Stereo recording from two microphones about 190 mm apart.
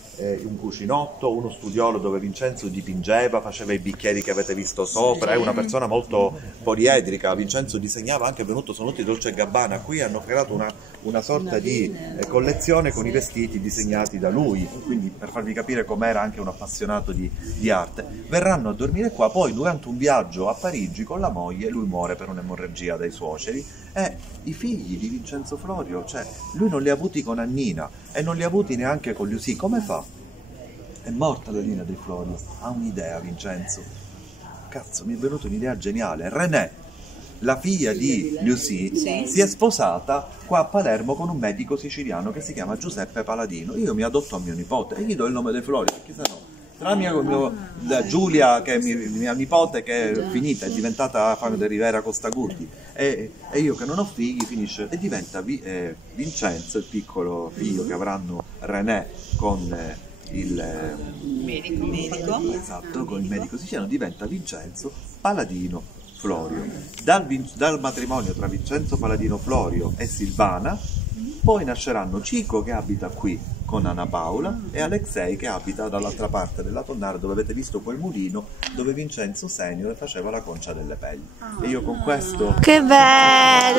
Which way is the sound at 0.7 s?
15° right (ahead or behind).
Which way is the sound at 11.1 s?
60° right (ahead or behind).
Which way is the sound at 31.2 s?
Centre (ahead or behind).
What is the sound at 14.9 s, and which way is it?
A man's voice, 20° right (ahead or behind).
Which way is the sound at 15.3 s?
Centre (ahead or behind).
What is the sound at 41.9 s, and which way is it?
A man's voice, centre (ahead or behind).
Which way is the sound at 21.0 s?
Centre (ahead or behind).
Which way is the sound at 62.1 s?
40° right (ahead or behind).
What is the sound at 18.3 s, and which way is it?
A man's voice, centre (ahead or behind).